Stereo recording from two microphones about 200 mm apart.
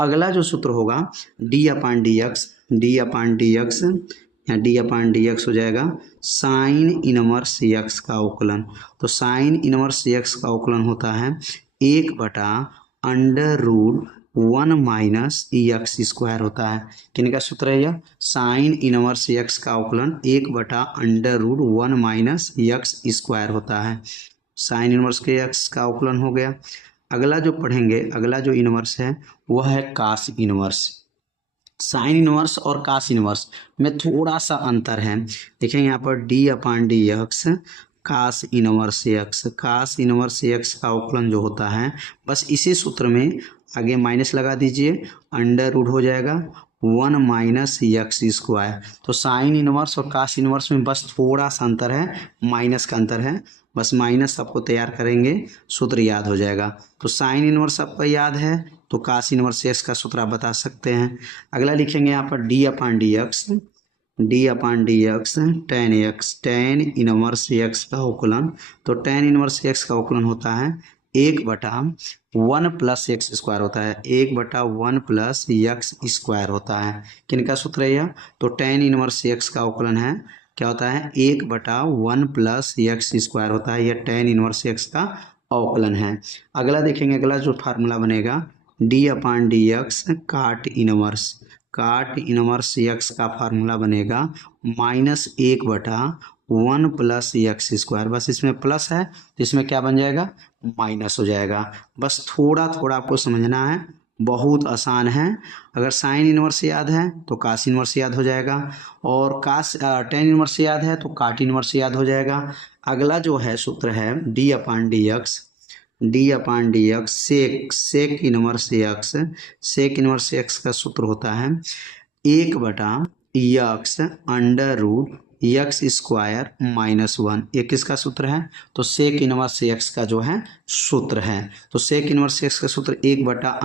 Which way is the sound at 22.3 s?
45° right (ahead or behind).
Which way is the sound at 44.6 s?
45° right (ahead or behind).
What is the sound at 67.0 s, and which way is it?
Speech, 45° right (ahead or behind).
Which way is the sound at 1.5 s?
45° right (ahead or behind).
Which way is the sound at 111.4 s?
25° right (ahead or behind).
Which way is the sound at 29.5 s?
30° right (ahead or behind).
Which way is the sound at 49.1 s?
30° right (ahead or behind).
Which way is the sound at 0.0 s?
15° right (ahead or behind).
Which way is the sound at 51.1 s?
40° right (ahead or behind).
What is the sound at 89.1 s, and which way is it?
Speech, 40° right (ahead or behind).